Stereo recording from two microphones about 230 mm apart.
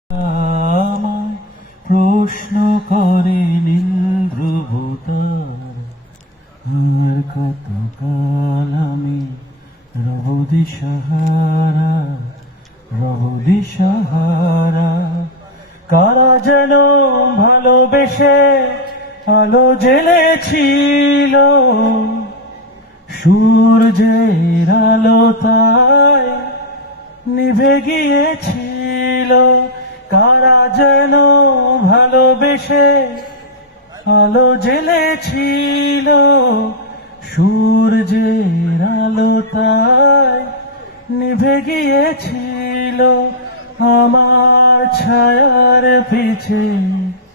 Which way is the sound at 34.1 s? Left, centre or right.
Left.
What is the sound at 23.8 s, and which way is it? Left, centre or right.
Mantra, left.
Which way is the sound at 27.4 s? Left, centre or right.
Left.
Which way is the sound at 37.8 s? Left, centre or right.
Left.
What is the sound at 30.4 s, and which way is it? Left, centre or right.
Mantra, left.